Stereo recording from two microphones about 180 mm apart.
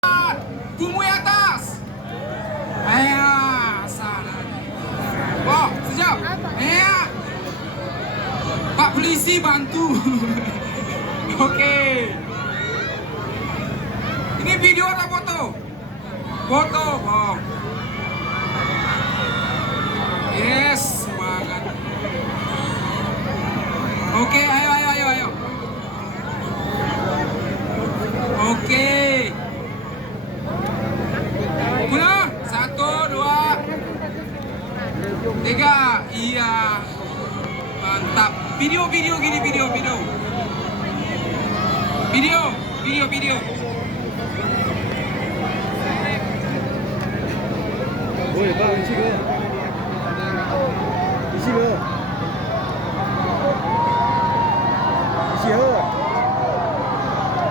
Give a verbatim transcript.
Tumbuh atas. Ayah, salah. Wah, sekejap. Ayah. Pak polisi bantu. Okey. Ini video atau foto? Foto, oh. Yes, semangat. Okey, ayo, ayo, ayo, ayo. Okey. Mula, satu, dua, tiga. Iya, mantap. Video, video, gini, video, video. Video, video, video. 뭐 봐, 지금. 지금. 지금.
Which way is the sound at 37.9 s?
30° left (ahead or behind).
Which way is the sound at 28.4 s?
30° left (ahead or behind).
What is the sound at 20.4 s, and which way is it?
Music, 30° left (ahead or behind).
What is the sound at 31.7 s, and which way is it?
Vehicle, 30° left (ahead or behind).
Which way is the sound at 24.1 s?
30° left (ahead or behind).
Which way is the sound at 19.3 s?
30° left (ahead or behind).